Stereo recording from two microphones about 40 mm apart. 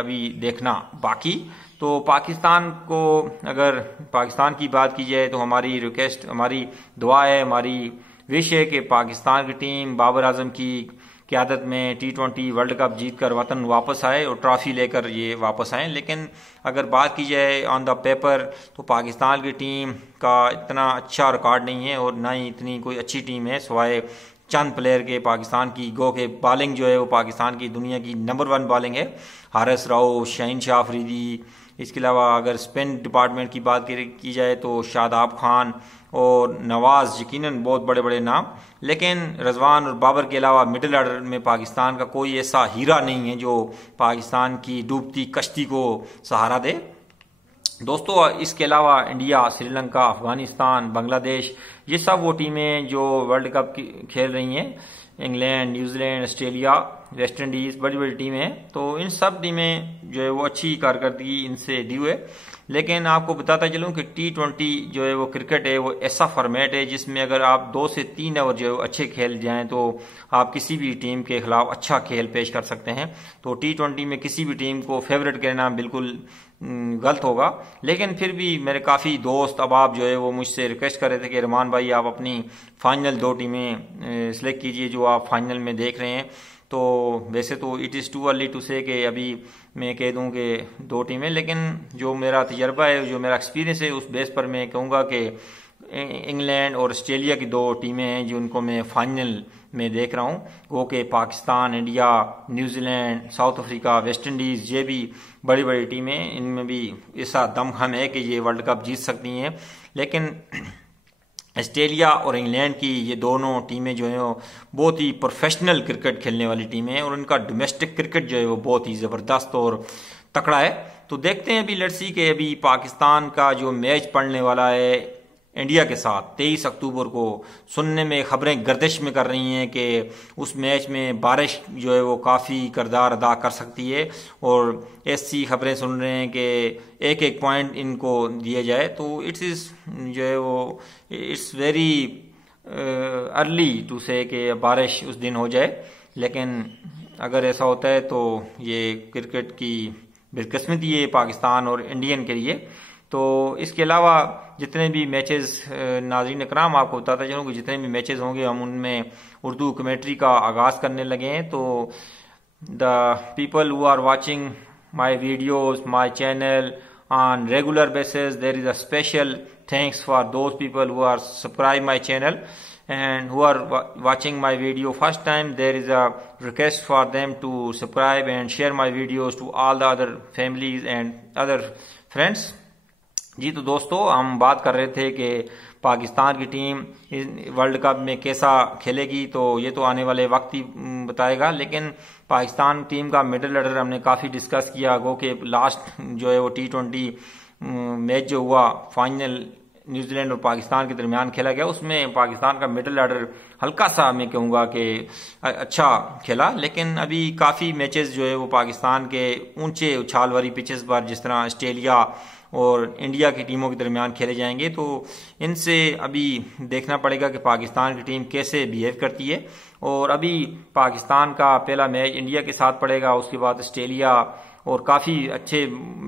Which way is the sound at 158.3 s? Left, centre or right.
Right.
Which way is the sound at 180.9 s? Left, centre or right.
Right.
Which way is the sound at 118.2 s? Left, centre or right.
Right.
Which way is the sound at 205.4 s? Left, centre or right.
Right.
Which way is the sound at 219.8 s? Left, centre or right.
Right.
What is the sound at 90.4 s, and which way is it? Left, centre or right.
A man's voice, right.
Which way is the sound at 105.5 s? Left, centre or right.
Right.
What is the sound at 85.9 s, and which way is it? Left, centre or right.
A man's voice, centre.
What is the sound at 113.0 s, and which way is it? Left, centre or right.
Speech, centre.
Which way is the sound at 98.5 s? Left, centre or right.
Right.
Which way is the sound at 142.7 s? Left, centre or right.
Right.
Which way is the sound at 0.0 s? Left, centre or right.
Right.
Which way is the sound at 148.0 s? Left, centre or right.
Centre.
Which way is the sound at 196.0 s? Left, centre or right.
Centre.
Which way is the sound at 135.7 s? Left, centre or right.
Centre.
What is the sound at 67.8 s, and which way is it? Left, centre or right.
A man's voice, right.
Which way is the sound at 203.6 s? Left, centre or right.
Right.